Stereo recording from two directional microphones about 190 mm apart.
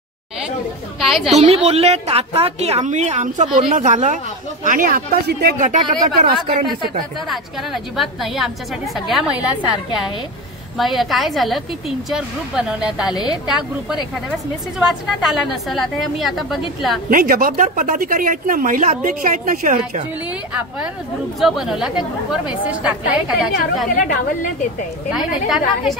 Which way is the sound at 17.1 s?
50° right (ahead or behind).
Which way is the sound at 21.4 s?
Centre (ahead or behind).